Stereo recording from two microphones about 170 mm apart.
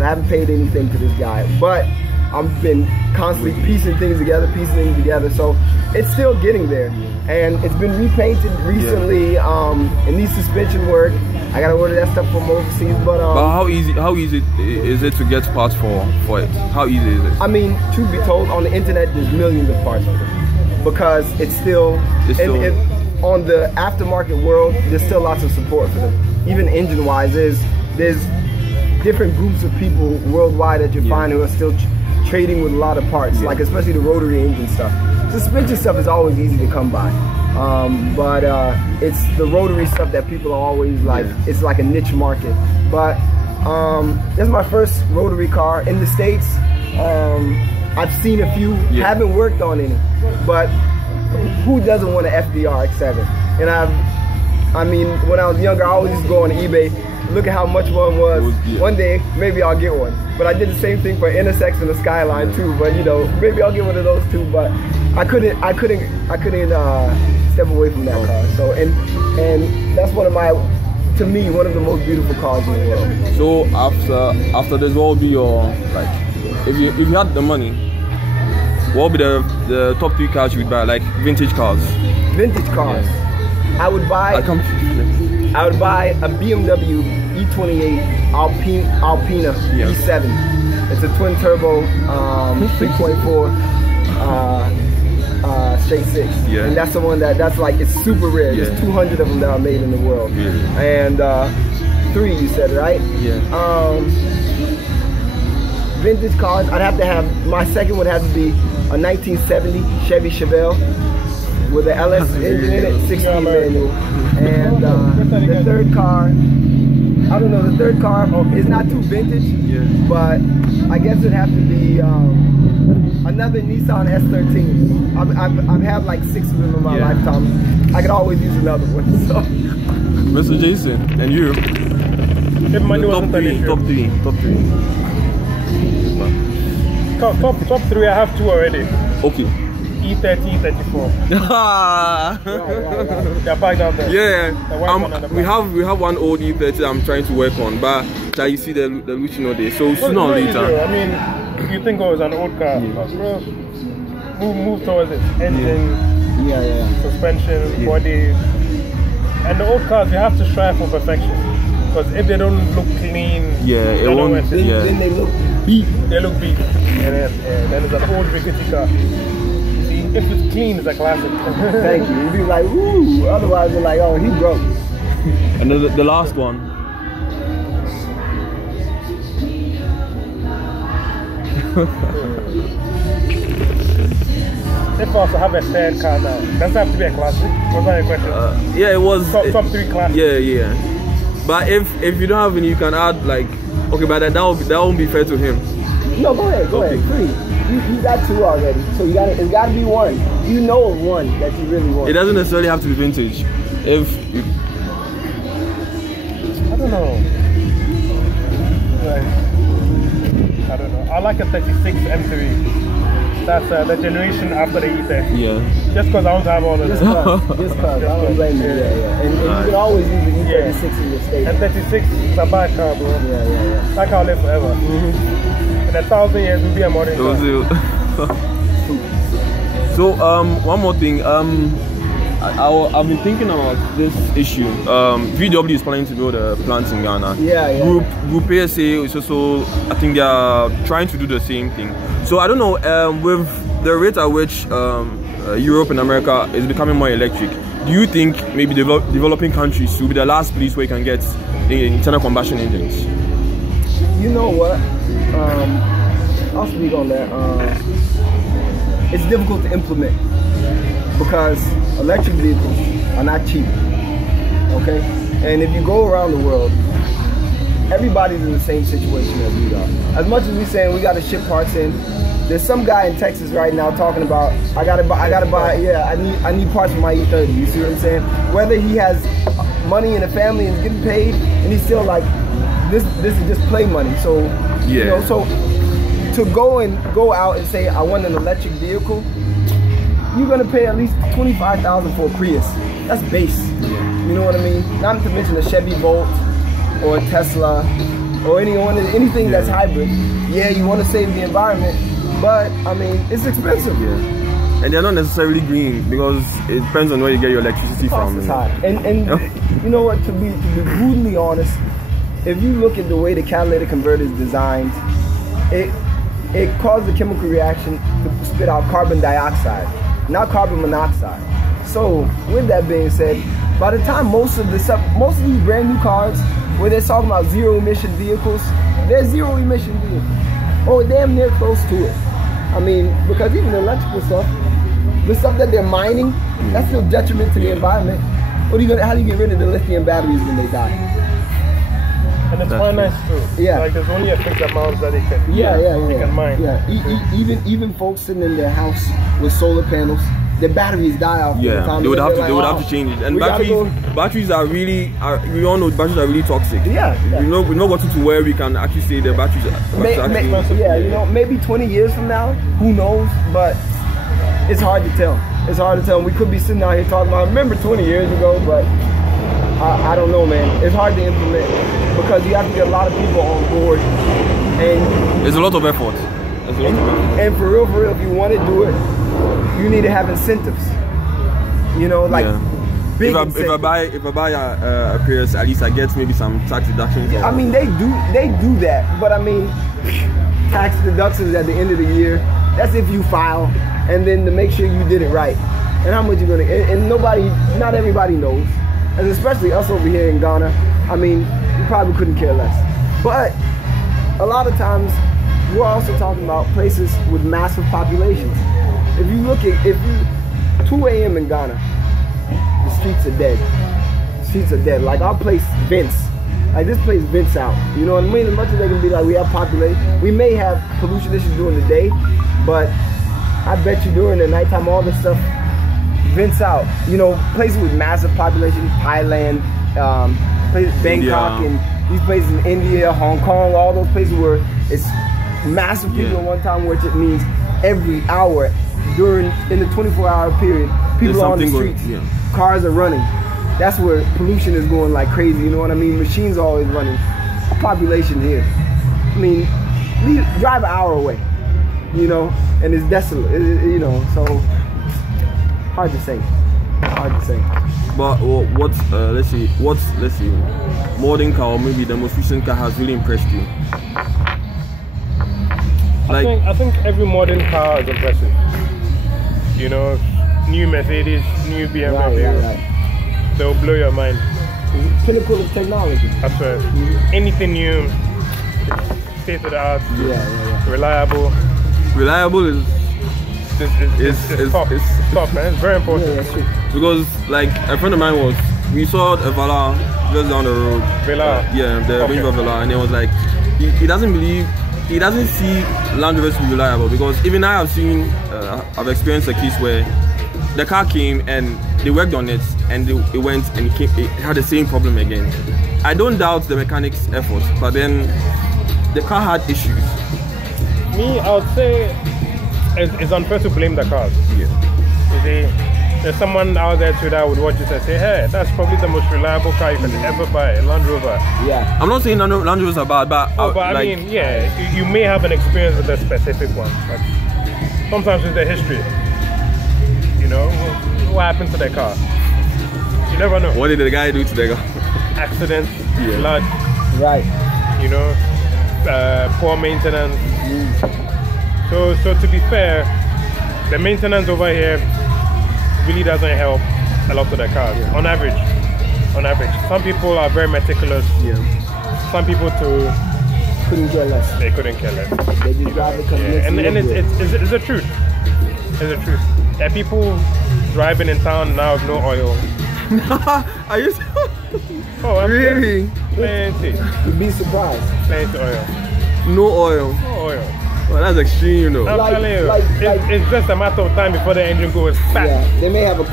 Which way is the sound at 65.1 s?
5° left (ahead or behind).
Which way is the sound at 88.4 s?
5° left (ahead or behind).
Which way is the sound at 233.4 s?
45° left (ahead or behind).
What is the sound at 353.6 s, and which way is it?
Speech, 10° left (ahead or behind).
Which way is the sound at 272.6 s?
20° left (ahead or behind).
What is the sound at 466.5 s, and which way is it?
Speech, 35° right (ahead or behind).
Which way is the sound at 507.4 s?
5° right (ahead or behind).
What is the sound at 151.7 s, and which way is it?
Speech, centre (ahead or behind).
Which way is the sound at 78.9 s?
10° left (ahead or behind).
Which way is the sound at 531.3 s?
5° right (ahead or behind).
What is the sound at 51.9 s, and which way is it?
Speech, 10° left (ahead or behind).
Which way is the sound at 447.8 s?
15° left (ahead or behind).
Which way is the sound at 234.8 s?
5° left (ahead or behind).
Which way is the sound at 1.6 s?
Centre (ahead or behind).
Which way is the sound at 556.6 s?
5° right (ahead or behind).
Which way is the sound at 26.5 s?
Centre (ahead or behind).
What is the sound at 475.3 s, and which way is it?
Speech, 35° left (ahead or behind).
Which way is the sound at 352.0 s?
Centre (ahead or behind).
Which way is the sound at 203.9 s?
30° left (ahead or behind).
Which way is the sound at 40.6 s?
10° left (ahead or behind).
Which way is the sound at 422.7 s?
10° left (ahead or behind).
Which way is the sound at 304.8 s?
15° right (ahead or behind).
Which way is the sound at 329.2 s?
25° left (ahead or behind).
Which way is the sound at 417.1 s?
10° left (ahead or behind).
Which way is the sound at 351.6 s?
15° left (ahead or behind).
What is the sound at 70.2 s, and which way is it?
Speech, 5° left (ahead or behind).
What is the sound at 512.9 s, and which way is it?
Speech, centre (ahead or behind).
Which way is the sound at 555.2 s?
10° left (ahead or behind).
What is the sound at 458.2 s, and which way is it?
Speech, 15° left (ahead or behind).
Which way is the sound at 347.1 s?
35° left (ahead or behind).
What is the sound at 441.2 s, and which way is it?
Speech, 15° left (ahead or behind).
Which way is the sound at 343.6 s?
20° left (ahead or behind).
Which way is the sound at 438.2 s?
20° left (ahead or behind).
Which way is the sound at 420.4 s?
5° left (ahead or behind).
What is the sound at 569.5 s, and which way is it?
Speech, centre (ahead or behind).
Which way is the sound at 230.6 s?
15° left (ahead or behind).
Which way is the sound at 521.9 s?
5° right (ahead or behind).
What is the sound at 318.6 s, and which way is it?
Speech, 10° left (ahead or behind).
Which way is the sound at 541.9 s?
Centre (ahead or behind).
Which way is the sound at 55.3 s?
5° left (ahead or behind).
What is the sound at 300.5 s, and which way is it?
A man's voice, 25° left (ahead or behind).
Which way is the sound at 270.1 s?
20° left (ahead or behind).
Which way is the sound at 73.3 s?
30° left (ahead or behind).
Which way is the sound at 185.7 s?
15° right (ahead or behind).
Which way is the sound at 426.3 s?
5° left (ahead or behind).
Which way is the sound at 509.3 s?
Centre (ahead or behind).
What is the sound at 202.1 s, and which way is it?
Speech, 10° left (ahead or behind).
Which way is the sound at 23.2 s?
5° left (ahead or behind).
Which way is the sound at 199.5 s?
15° left (ahead or behind).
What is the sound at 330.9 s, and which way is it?
Speech, 25° left (ahead or behind).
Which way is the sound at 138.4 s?
Centre (ahead or behind).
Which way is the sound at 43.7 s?
5° left (ahead or behind).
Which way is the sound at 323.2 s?
15° left (ahead or behind).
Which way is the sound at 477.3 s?
5° right (ahead or behind).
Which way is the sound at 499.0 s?
Centre (ahead or behind).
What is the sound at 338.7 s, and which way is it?
Speech, 25° left (ahead or behind).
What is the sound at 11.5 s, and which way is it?
Speech, centre (ahead or behind).